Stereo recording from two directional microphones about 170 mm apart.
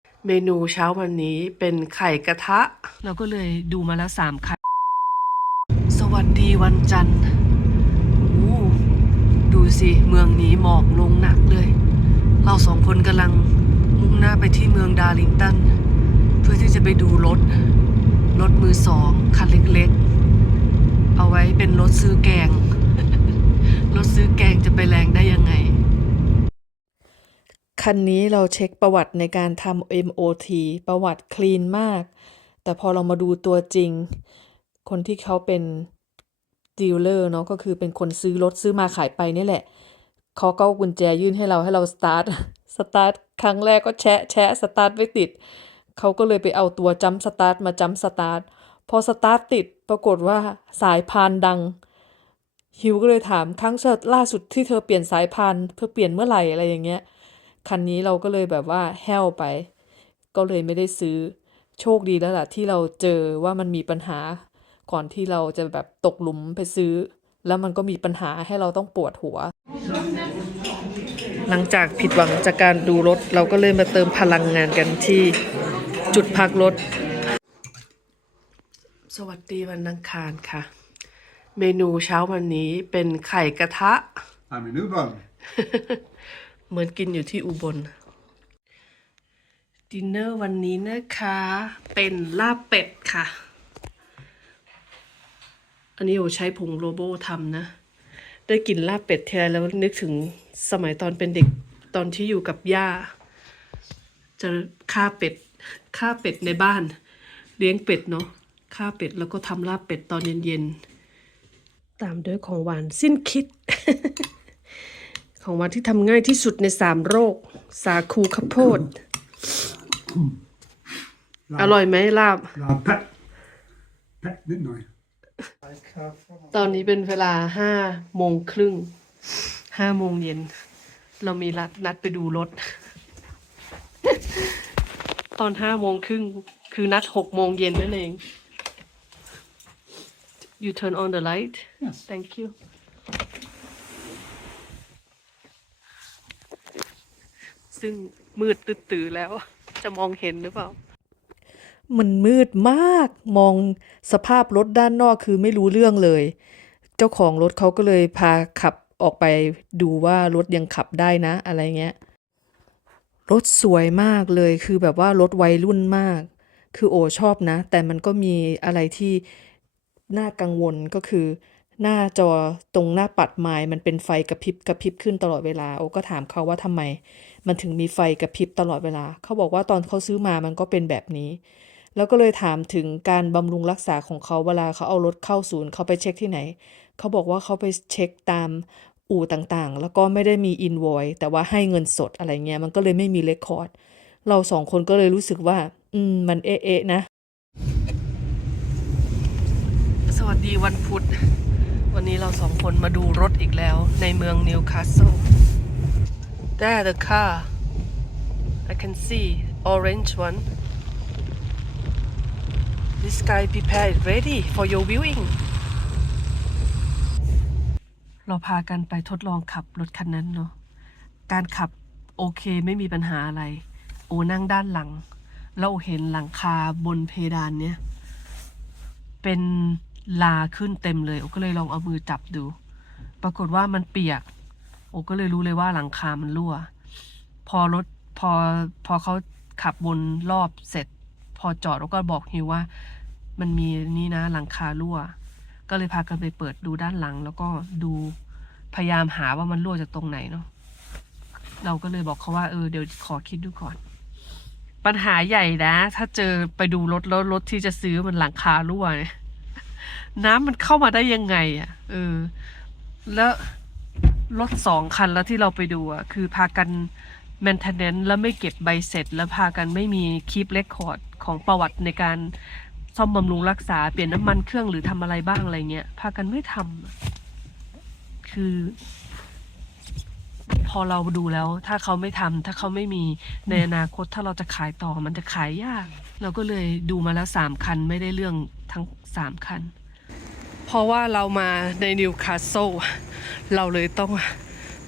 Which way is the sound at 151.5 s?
50° left (ahead or behind).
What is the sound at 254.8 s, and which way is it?
Speech, 10° left (ahead or behind).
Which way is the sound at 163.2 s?
55° left (ahead or behind).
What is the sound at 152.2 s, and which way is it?
Speech, 50° left (ahead or behind).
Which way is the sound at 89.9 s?
5° left (ahead or behind).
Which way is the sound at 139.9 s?
10° right (ahead or behind).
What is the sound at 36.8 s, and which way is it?
Speech, 30° left (ahead or behind).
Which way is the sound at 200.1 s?
5° right (ahead or behind).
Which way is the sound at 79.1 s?
5° right (ahead or behind).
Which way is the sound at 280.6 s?
5° left (ahead or behind).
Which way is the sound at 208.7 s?
10° right (ahead or behind).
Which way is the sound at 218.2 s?
10° left (ahead or behind).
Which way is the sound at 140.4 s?
5° left (ahead or behind).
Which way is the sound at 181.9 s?
45° left (ahead or behind).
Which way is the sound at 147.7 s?
Centre (ahead or behind).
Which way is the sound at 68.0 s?
35° left (ahead or behind).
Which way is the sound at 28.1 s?
50° left (ahead or behind).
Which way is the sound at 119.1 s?
5° right (ahead or behind).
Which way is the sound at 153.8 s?
50° left (ahead or behind).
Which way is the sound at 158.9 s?
50° left (ahead or behind).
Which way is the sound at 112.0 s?
Centre (ahead or behind).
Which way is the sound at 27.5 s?
50° left (ahead or behind).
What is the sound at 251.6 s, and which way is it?
Speech, 15° left (ahead or behind).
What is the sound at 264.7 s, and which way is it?
Speech, 5° left (ahead or behind).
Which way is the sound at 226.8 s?
10° left (ahead or behind).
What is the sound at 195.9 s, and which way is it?
Speech, 35° left (ahead or behind).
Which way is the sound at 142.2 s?
10° right (ahead or behind).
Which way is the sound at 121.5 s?
Centre (ahead or behind).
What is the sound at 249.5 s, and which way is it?
Speech, 10° left (ahead or behind).